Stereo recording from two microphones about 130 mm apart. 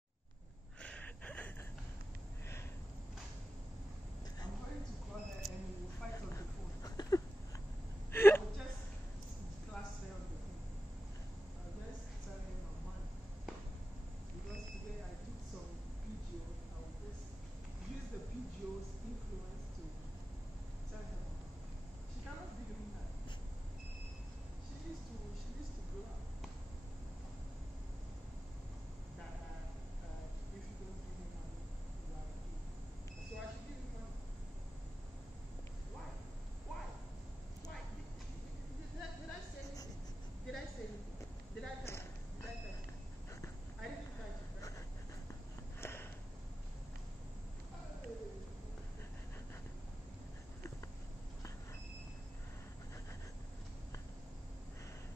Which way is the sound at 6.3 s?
25° left (ahead or behind).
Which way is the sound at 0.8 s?
10° left (ahead or behind).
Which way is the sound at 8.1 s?
20° left (ahead or behind).